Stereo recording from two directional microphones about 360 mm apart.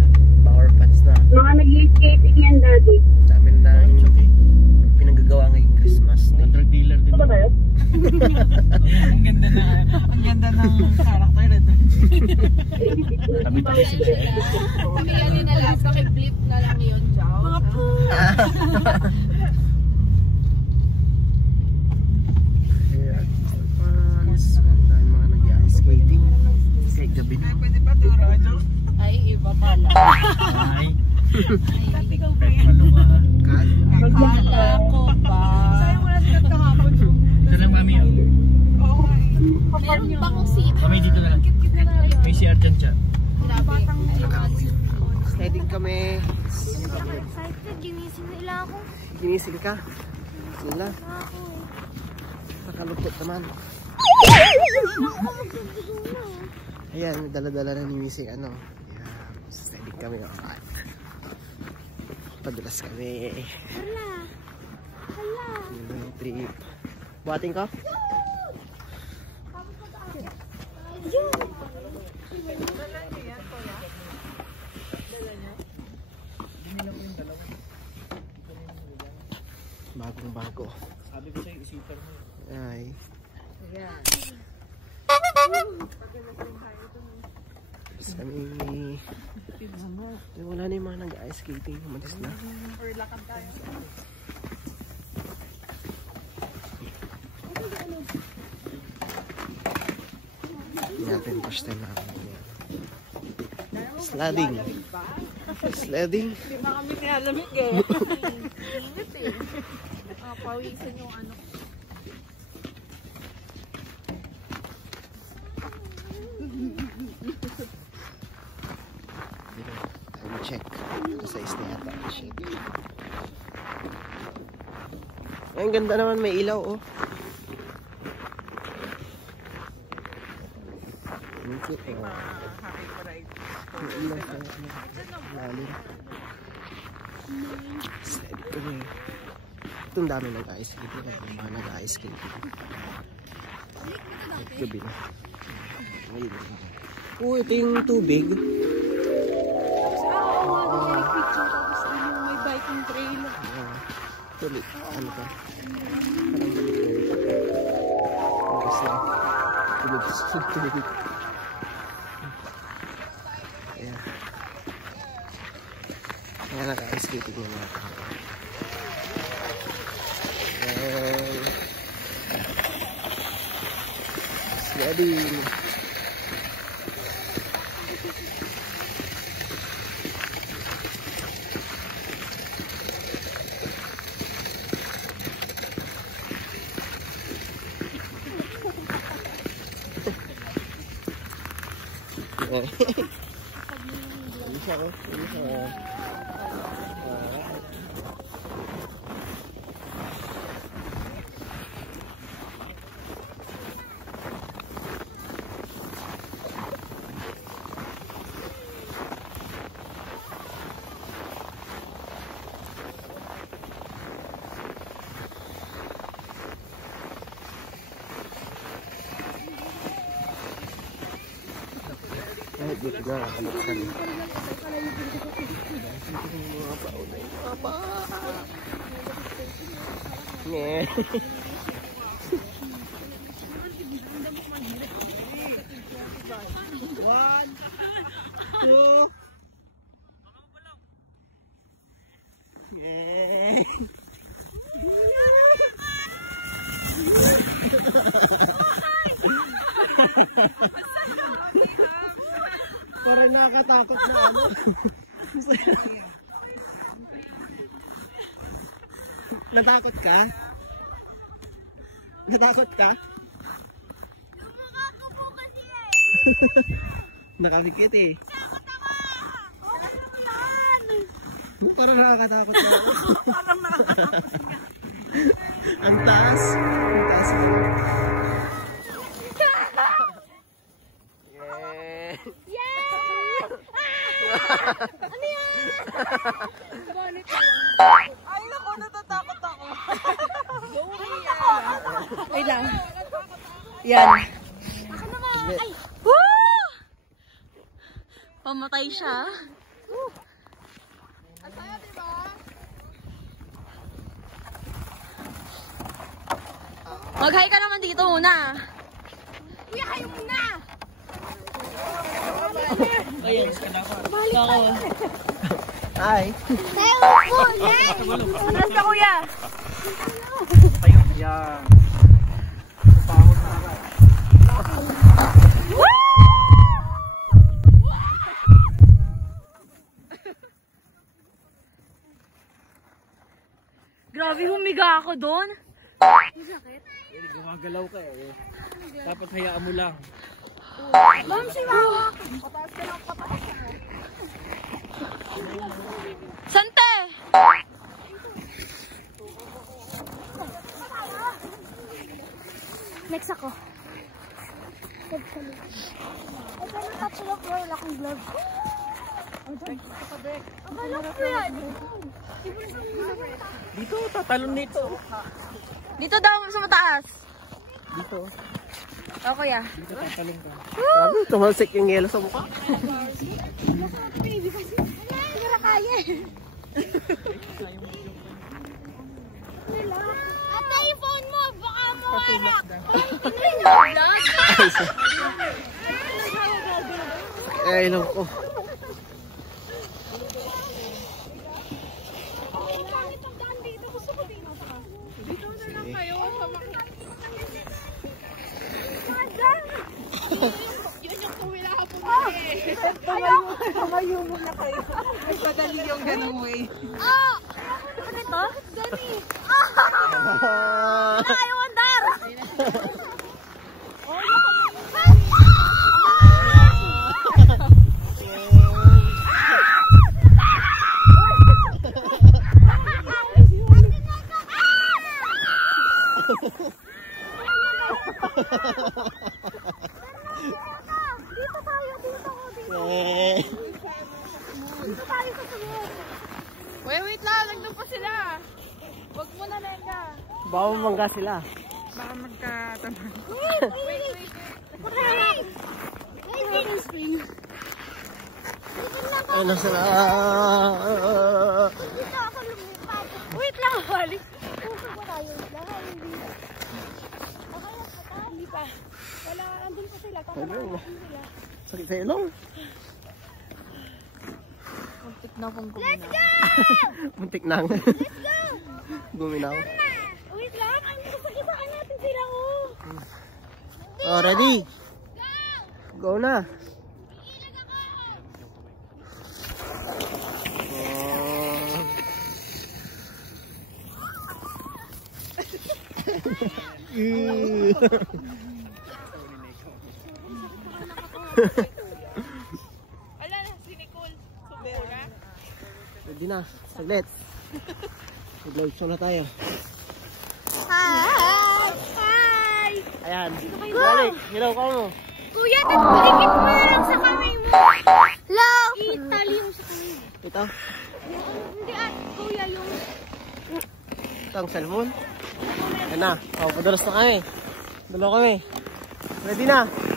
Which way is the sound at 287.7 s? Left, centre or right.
Centre.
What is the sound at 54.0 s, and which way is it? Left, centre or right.
Speech, centre.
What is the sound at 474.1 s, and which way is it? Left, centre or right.
Speech, centre.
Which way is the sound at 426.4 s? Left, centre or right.
Centre.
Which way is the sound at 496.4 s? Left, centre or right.
Centre.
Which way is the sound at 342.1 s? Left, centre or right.
Centre.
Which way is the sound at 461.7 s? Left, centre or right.
Centre.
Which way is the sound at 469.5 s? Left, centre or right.
Left.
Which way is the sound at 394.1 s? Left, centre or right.
Centre.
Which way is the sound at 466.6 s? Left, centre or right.
Centre.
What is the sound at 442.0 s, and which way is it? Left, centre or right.
Speech, centre.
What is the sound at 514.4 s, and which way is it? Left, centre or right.
Speech, centre.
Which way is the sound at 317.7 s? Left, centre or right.
Centre.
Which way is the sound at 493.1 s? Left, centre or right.
Centre.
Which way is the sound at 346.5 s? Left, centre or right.
Centre.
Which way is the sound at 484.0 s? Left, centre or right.
Centre.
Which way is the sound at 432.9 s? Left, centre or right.
Centre.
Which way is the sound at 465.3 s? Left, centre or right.
Centre.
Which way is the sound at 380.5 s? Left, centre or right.
Centre.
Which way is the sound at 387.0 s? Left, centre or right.
Centre.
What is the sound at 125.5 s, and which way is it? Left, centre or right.
Speech, centre.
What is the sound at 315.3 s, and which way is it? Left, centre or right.
Speech, centre.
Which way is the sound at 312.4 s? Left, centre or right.
Right.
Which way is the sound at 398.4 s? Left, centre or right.
Left.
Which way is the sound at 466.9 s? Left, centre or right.
Centre.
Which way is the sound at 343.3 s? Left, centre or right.
Centre.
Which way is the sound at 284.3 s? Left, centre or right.
Centre.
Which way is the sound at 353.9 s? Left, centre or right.
Right.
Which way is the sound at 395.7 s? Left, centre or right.
Left.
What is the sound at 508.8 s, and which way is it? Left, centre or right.
A child's voice, left.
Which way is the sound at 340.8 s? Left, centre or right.
Centre.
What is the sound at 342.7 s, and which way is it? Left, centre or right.
Speech, centre.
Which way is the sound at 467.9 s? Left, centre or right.
Left.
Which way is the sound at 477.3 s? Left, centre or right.
Left.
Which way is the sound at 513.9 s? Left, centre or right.
Left.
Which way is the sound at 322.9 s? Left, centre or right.
Centre.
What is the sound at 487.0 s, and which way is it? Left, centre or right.
Speech, right.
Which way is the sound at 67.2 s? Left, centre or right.
Centre.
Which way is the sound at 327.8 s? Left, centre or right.
Centre.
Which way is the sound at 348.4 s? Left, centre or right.
Right.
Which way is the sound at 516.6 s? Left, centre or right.
Centre.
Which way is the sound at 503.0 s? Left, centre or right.
Centre.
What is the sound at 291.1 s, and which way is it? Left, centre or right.
Speech, centre.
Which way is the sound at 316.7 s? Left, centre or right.
Centre.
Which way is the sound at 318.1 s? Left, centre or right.
Centre.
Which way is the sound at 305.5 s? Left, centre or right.
Centre.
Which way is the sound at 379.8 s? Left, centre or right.
Left.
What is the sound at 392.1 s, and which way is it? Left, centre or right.
Vehicle, centre.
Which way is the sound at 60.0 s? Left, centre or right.
Centre.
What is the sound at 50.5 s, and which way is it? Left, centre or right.
Speech, centre.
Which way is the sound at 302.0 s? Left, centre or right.
Centre.